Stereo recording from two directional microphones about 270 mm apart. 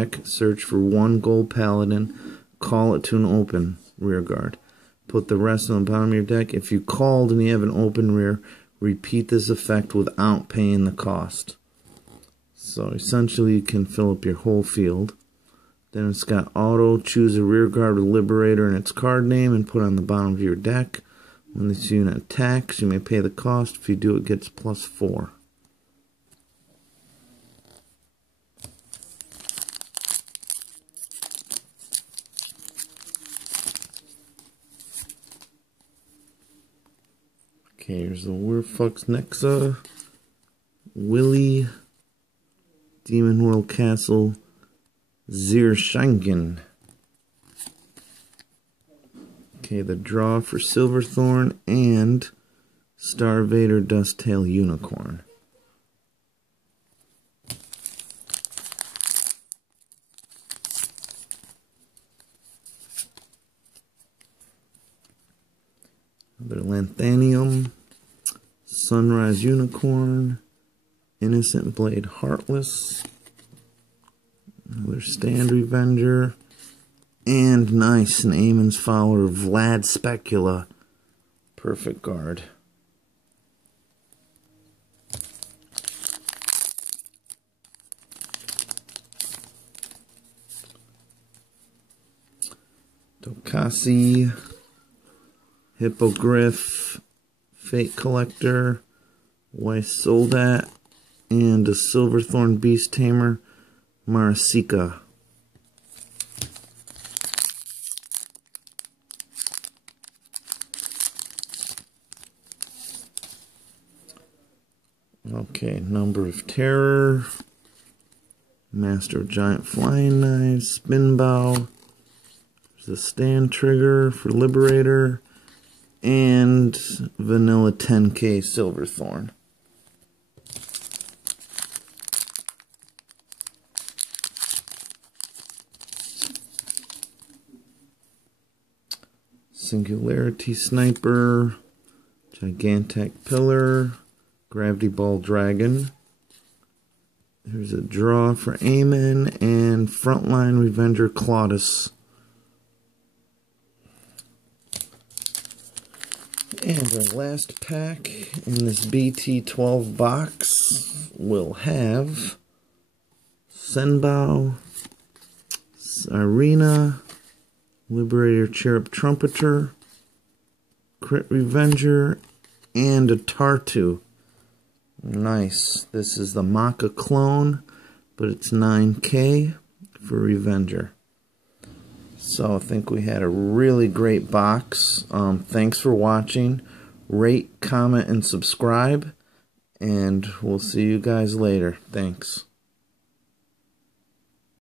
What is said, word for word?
Search for one gold paladin. Call it to an open rear guard. Put the rest on the bottom of your deck. If you called and you have an open rear, repeat this effect without paying the cost. So essentially you can fill up your whole field. Then it's got auto, choose a rear guard with Liberator and its card name and put it on the bottom of your deck. When this unit attacks, you may pay the cost. If you do, it gets plus four. Okay, here's the Werewolf Nexa, Willy, Demon World Castle, Zirschangen. Okay, the draw for Silverthorn and Starvader Dusttail Unicorn. Another Lanthanium, Sunrise Unicorn, Innocent Blade Heartless, another Stand Revenger, and nice, an Aemon's Follower, Vlad Specula. Perfect guard. Tokasi, Hippogriff, Fate Collector, Weiss Soldat, and a Silverthorn Beast Tamer, Marasika. Okay, Number of Terror, Master of Giant Flying Knives, Spinbow, there's a Stand Trigger for Liberator, and Vanilla ten K Silverthorn. Singularity Sniper, Gigantic Pillar, Gravity Ball Dragon. There's a draw for Aemon and Frontline Revenger Claudus. And our last pack in this B T twelve box will have Senbao, Arena, Liberator Cherub Trumpeter, Crit Revenger, and a Tartu. Nice. This is the Maka clone, but it's nine K for Revenger. So I think we had a really great box. Um, thanks for watching. Rate, comment, and subscribe. And we'll see you guys later. Thanks.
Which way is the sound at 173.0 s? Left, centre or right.
Centre.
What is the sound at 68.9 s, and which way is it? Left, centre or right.
Speech, centre.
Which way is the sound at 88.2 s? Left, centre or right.
Centre.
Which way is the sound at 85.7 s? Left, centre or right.
Centre.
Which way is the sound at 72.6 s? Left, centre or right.
Right.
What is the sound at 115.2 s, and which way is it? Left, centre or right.
Speech, centre.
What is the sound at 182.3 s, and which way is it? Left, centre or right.
Speech, centre.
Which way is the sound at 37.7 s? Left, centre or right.
Centre.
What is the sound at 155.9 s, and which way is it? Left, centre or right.
Speech, centre.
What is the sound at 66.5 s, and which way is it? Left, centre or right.
Speech, centre.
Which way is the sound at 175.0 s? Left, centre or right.
Centre.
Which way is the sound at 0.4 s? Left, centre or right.
Centre.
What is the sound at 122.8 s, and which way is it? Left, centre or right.
Speech, centre.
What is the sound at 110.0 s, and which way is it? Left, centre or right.
Crumpling, centre.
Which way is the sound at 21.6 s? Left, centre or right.
Centre.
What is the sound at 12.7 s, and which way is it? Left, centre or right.
Speech, centre.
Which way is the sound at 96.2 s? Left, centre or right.
Centre.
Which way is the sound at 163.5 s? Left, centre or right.
Centre.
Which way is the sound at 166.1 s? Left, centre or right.
Centre.